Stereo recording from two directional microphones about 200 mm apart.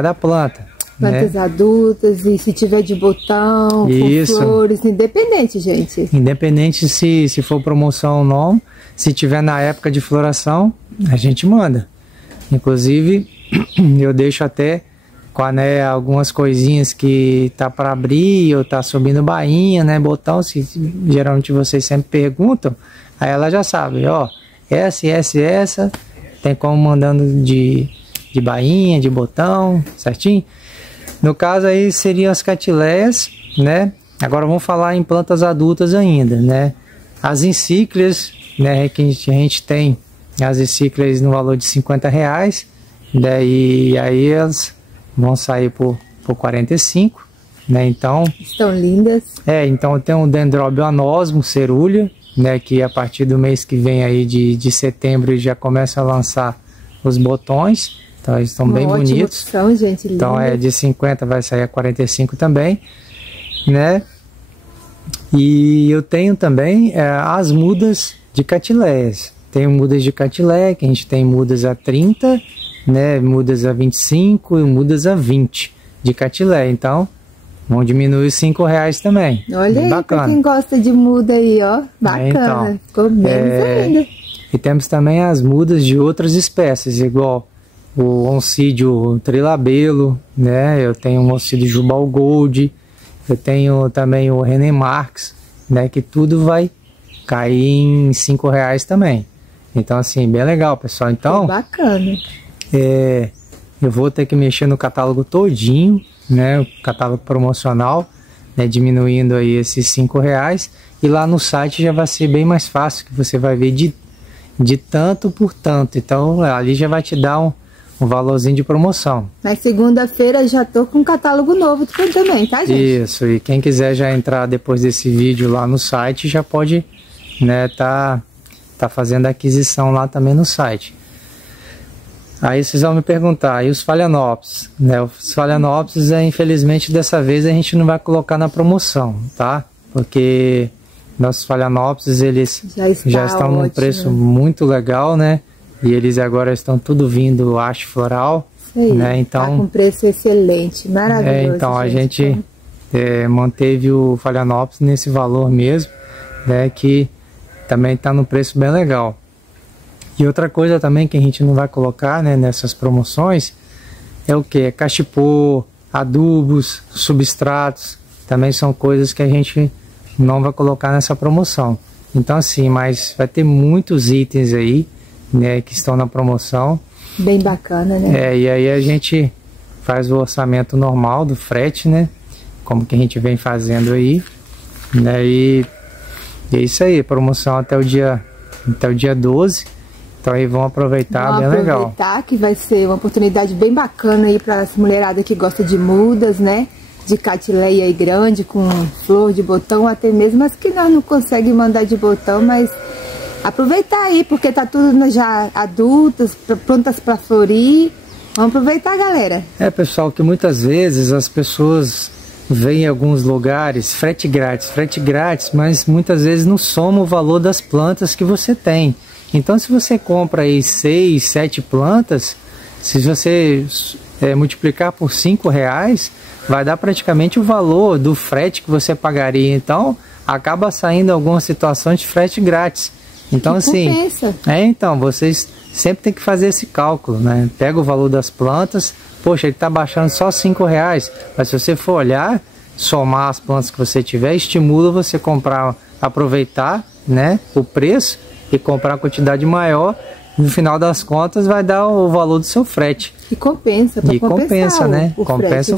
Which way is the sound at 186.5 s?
5° right (ahead or behind).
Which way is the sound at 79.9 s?
5° right (ahead or behind).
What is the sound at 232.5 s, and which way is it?
Speech, 5° right (ahead or behind).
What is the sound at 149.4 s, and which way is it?
A woman's voice, 20° left (ahead or behind).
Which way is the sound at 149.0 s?
5° right (ahead or behind).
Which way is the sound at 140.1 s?
5° right (ahead or behind).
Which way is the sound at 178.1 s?
5° right (ahead or behind).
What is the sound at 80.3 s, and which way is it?
A woman's voice, 20° left (ahead or behind).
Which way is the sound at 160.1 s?
5° right (ahead or behind).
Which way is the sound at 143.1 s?
5° right (ahead or behind).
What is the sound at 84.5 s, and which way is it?
Speech, 5° right (ahead or behind).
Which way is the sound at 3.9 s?
5° right (ahead or behind).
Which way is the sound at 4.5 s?
20° left (ahead or behind).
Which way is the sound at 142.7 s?
20° left (ahead or behind).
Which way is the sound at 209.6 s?
5° right (ahead or behind).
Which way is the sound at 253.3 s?
20° left (ahead or behind).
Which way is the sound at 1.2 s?
20° left (ahead or behind).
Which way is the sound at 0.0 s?
5° right (ahead or behind).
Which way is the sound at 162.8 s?
Centre (ahead or behind).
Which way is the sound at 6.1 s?
5° right (ahead or behind).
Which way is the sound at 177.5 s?
20° left (ahead or behind).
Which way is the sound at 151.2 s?
5° right (ahead or behind).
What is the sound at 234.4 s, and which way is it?
Speech, 5° right (ahead or behind).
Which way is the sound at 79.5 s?
20° left (ahead or behind).